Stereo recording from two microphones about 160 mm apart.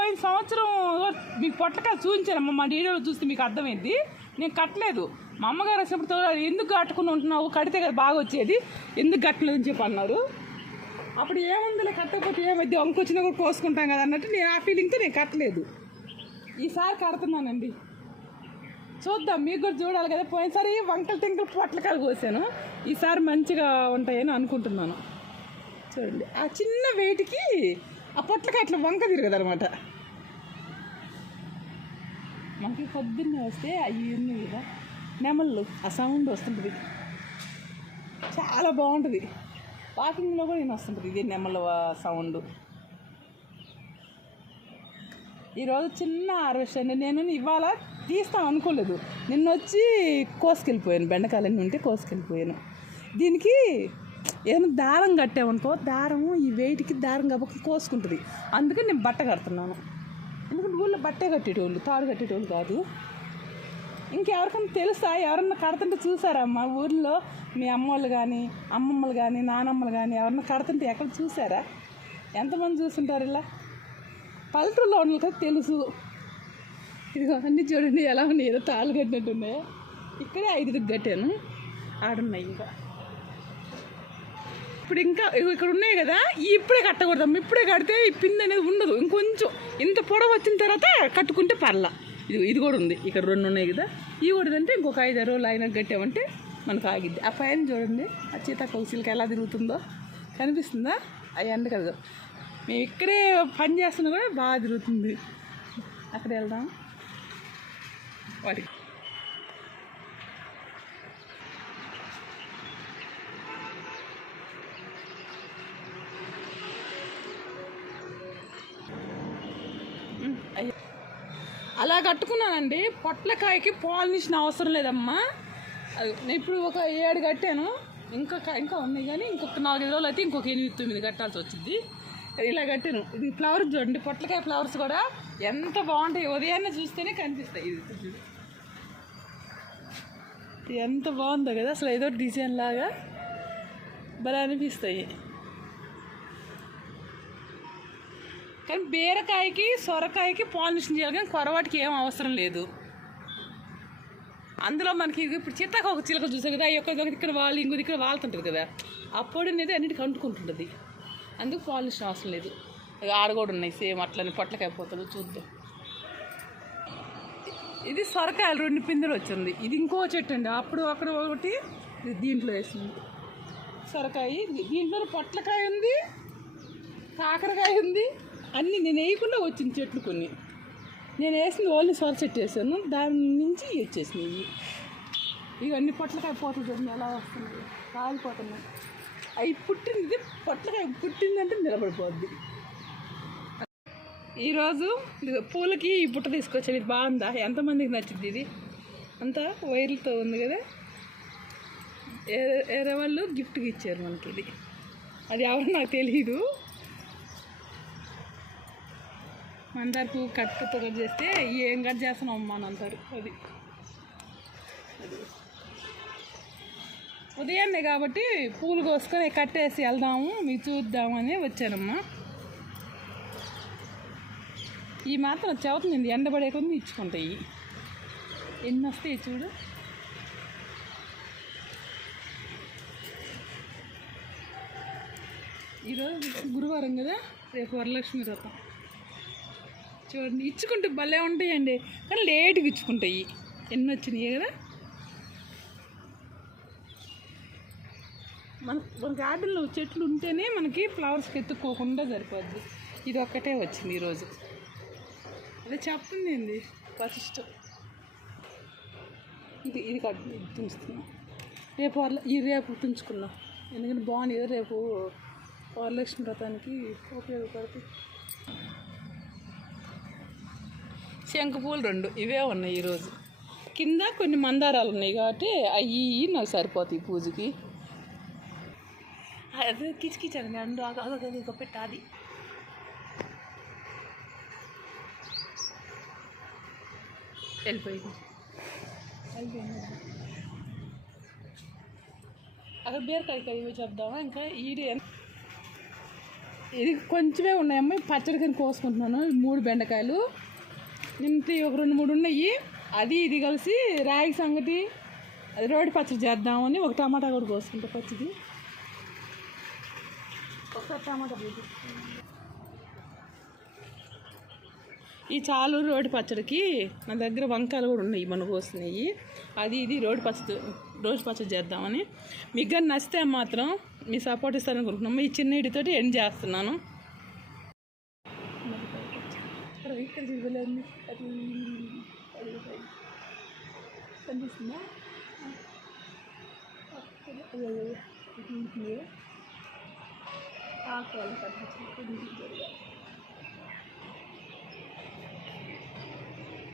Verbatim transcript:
ఐదు సంవత్సరం మీకు పొట్టకాలు చూపించానమ్మా, మా వీడియోలో చూస్తే మీకు అర్థమైంది. నేను కట్టలేదు. మా అమ్మగారు వచ్చినప్పుడు ఎందుకు కట్టుకుని ఉంటున్నావు, కడితే కదా బాగా వచ్చేది, ఎందుకు కట్టలేదు అని చెప్పి అన్నారు. అప్పుడు ఏముందిలే కట్టకపోతే ఏమైంది, వంకొచ్చినా కూడా కోసుకుంటాం కదా అన్నట్టు నేను ఆ ఫీలింగ్తో నేను కట్టలేదు. ఈసారి కడుతున్నానండి, చూద్దాం. మీకు కూడా చూడాలి కదా. పోయినసారి వంకలు తింకలు పొట్లకాయలు కోసాను, ఈసారి మంచిగా ఉంటాయని అనుకుంటున్నాను. చూడండి, ఆ చిన్న వెయిట్కి ఆ పొట్లకాయ అట్లా వంక తిరగదు అనమాట. మనకి పొద్దున్నే వస్తే అవి ఉన్నాయి కదా నెమళ్ళు, ఆ సౌండ్ వస్తుంటుంది, చాలా బాగుంటుంది. వాకింగ్లో కూడా నేను వస్తుంటుంది ఇది నెమళ్ళ సౌండ్. ఈరోజు చిన్న హార్వెస్ట్ అండి. నేను ఇవాళ తీస్తాం అనుకోలేదు, నిన్న వచ్చి కోసుకెళ్ళిపోయాను, బెండకాయలన్నీ ఉంటే కోసుకెళ్ళిపోయాను. దీనికి ఏదైనా దారం కట్టామనుకో, దారం ఈ వెయిట్కి దారం కాబట్టి కోసుకుంటుంది, అందుకని నేను బట్ట కడుతున్నాను. ఎందుకంటే ఊళ్ళో బట్టే కట్టేటోళ్ళు, తాడు కట్టేటోళ్ళు కాదు. ఇంకెవరికైనా తెలుసా, ఎవరన్నా కడుతుంటే చూసారా మా ఊర్లో? మీ అమ్మోళ్ళు కానీ అమ్మమ్మలు కానీ నానమ్మలు కానీ ఎవరన్నా కడుతుంటే ఎక్కడ చూసారా? ఎంతమంది చూస్తుంటారు? ఇలా పల్లెటూరులో ఉన్న కదా తెలుసు. ఇదిగో అన్నీ చూడండి ఎలా ఉన్నాయి, ఏదో తాళ్ళు కట్టినట్టున్నాయి. ఇక్కడే ఐదుగురికి కట్టాను, ఆడున్నాయి ఇంకా. ఇప్పుడు ఇంకా ఇక్కడ ఉన్నాయి కదా, ఇప్పుడే కట్టకూడదాం. ఇప్పుడే కడితే ఈ పిన్ అనేది ఉండదు. ఇంకొంచెం ఇంత పొడవు వచ్చిన తర్వాత కట్టుకుంటే పర్లా. ఇది ఇది కూడా ఉంది, ఇక్కడ రెండు ఉన్నాయి కదా, ఇవి కూడా అంటే ఇంకొక ఐదు రోజులు అయినా కట్టామంటే మనకు ఆగిద్ది. ఆ పైన చూడండి ఆ సీతాకోకచిలుక ఎలా తిరుగుతుందో కనిపిస్తుందా? అవి ఎండ కదా, మేము ఇక్కడే పని చేస్తున్నా కూడా బాగా తిరుగుతుంది. అక్కడ వెళ్దాం వాటికి. అలా కట్టుకున్నానండి. పొట్లకాయకి పాలినేషన్ అవసరం లేదమ్మా. నేను ఇప్పుడు ఒక ఏడు కట్టాను, ఇంకా ఇంకా ఉన్నాయి కానీ ఇంకొక నాలుగైదు రోజులు అయితే ఇంకొక ఎనిమిది తొమ్మిది కట్టాల్సి వచ్చింది. ఇలా కట్టాను. ఇది ఫ్లవర్స్ చూడండి, పొట్లకాయ ఫ్లవర్స్ కూడా ఎంత బాగుంటాయి, ఉదయాన్నే చూస్తేనే కనిపిస్తాయి. ఇది ఎంత బాగుందో కదా, అసలు ఏదో డిజైన్ లాగా భలే అనిపిస్తాయి. కానీ బీరకాయకి సొరకాయకి పాలినేషన్ చేయాలి, కానీ కొరవాటికి ఏం అవసరం లేదు. అందులో మనకి ఇప్పుడు చిత్తాక ఒక చిలక చూసారు కదా, ఒక్క ఇక్కడ వాళ్ళు ఇంకొక ఇక్కడ వాళ్తుంటుంది కదా, ఆ పొడి అనేది అన్నిటికీ అంటుకుంటుంటుంది, అందుకు పాలినేషన్ అవసరం లేదు. ఆడ కూడా ఉన్నాయి సేమ్ అట్లనే పొట్లకాయ పోతుంది. చూద్దాం. ఇది సొరకాయలు రెండు పిందెలు వచ్చింది. ఇది ఇంకో చెట్టు అండి, అప్పుడు అక్కడ ఒకటి దీంట్లో వేసింది సొరకాయ. దీంట్లో పొట్లకాయ ఉంది, కాకరకాయ ఉంది, అన్నీ నేను వేయకుండా వచ్చింది చెట్లు కొన్ని. నేను వేసింది ఓన్లీ సొర చెట్టు వేసాను, దాని నుంచి వచ్చేసినాయి. ఇవన్నీ పొట్లకాయ పోతలు చూడండి ఎలా వస్తున్నాయి, కాలిపోతున్నాయి. అవి పుట్టింది పొట్లకాయ పుట్టిందంటే నిలబడిపోద్ది. ఈరోజు పూలకి ఈ బుట్ట తీసుకొచ్చాను. ఇది బాగుందా? ఎంతమందికి నచ్చింది? ఇది అంతా వైర్లతో ఉంది కదా, వేరే వాళ్ళు గిఫ్ట్గా ఇచ్చారు మనకి. ఇది అది ఎవరో నాకు తెలీదు. మందార పువ్వు కట్టుతో కట్ చేస్తే ఏం కట్ చేస్తున్నాం అమ్మా అని అంటారు. అది ఉదయాన్నే కాబట్టి పూలు కోసుకొని కట్టేసి వెళ్దాము, మీకు చూద్దామని వచ్చానమ్మా. ఈ మాత్రం చెవుతుంది, ఎండబడే కొన్ని ఇచ్చుకుంటాయి. ఎన్ని వస్తాయి చూడు. ఈరోజు గురువారం కదా, రేపు వరలక్ష్మి వ్రతం. చూడండి ఇచ్చుకుంటే భలే ఉంటాయండి, కానీ లేటుగా ఇచ్చుకుంటాయి. ఎన్ని వచ్చినాయి కదా. మన మన గార్డెన్లో చెట్లు ఉంటేనే మనకి ఫ్లవర్స్కి ఎత్తుక్కోకుండా సరిపోద్ది. ఇది ఒక్కటే వచ్చింది ఈరోజు. అదే చెప్తుంది ఏంది ఫస్ట్. ఇది ఇది కట్ తుంచుతున్నాం, రేపు వరల ఈ రేపు తుంచుకున్నాం, ఎందుకంటే బాగుంది కదా, రేపు వరలక్ష్మి వ్రతానికి ఉపయోగపడుతుంది. శంకు పూలు రెండు ఇవే ఉన్నాయి ఈరోజు. కింద కొన్ని మందారాలు ఉన్నాయి కాబట్టి అవి నాకు సరిపోతాయి పూజకి. అదే కిచకిచండి అండు అదొక పెట్టాది. వెళ్ళిపోయింది వెళ్ళిపోయింది అక్కడ బీరకాయకి అవి చెప్దామా. ఇంకా ఈడి ఇది కొంచెమే ఉన్నాయమ్మా, పచ్చడికని కోసుకుంటున్నాను. మూడు బెండకాయలు నింటి ఒక రెండు మూడు ఉన్నాయి. అది ఇది కలిసి రాగి సంగటి అది రోడ్డు పచ్చడి చేద్దామని ఒక టమాటా కూడా కోసుకుంటా. పచ్చిది ఒకసారి టమాటా ఈ చాలు రోడ్డు పచ్చడికి. నా దగ్గర వంకాయలు కూడా ఉన్నాయి, మన కోసినాయి. అది ఇది రోడ్డు పచ్చడి రోజు పచ్చడి చేద్దామని. మీకు కానీ నచ్చితే మాత్రం మీ సపోర్ట్ ఇస్తారని అనుకుంటున్నాము. ఈ చిన్న ఇడితోటి ఎండ్ చేస్తున్నాను. ఇక్కడ చూడలేదు అది కనిపిస్తుందా? ఆకులు కనిపిస్తుంది.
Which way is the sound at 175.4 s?
65° left (ahead or behind).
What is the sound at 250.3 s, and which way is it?
A woman's voice, 75° right (ahead or behind).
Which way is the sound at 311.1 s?
35° left (ahead or behind).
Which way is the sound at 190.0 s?
80° left.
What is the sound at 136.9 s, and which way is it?
A woman's voice, 65° right (ahead or behind).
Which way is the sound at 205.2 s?
55° right (ahead or behind).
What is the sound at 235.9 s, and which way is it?
A woman's voice, 90° right.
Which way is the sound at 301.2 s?
55° left (ahead or behind).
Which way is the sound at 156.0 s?
50° right (ahead or behind).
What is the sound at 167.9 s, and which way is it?
A woman's voice, 10° left (ahead or behind).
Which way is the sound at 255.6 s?
90° right.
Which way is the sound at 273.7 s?
45° right (ahead or behind).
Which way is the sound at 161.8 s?
60° right (ahead or behind).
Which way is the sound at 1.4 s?
60° left (ahead or behind).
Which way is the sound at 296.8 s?
50° left (ahead or behind).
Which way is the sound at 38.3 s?
55° left (ahead or behind).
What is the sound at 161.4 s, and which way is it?
Speech, 60° right (ahead or behind).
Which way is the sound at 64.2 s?
50° left (ahead or behind).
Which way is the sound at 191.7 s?
60° left (ahead or behind).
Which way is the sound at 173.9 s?
45° left (ahead or behind).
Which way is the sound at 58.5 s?
35° left (ahead or behind).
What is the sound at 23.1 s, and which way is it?
A woman's voice, 60° left (ahead or behind).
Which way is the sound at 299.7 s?
65° left (ahead or behind).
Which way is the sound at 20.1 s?
50° left (ahead or behind).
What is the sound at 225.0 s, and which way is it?
A woman's voice, 90° right.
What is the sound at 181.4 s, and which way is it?
A woman's voice, 50° left (ahead or behind).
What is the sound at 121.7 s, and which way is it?
A woman's voice, 25° left (ahead or behind).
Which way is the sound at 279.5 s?
30° right (ahead or behind).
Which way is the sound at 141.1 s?
45° right (ahead or behind).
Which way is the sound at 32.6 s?
55° left (ahead or behind).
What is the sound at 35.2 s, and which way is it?
Speech, 55° left (ahead or behind).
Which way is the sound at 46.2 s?
55° left (ahead or behind).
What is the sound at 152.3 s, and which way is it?
A woman's voice, 40° right (ahead or behind).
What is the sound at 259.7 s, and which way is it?
A woman's voice, 90° left.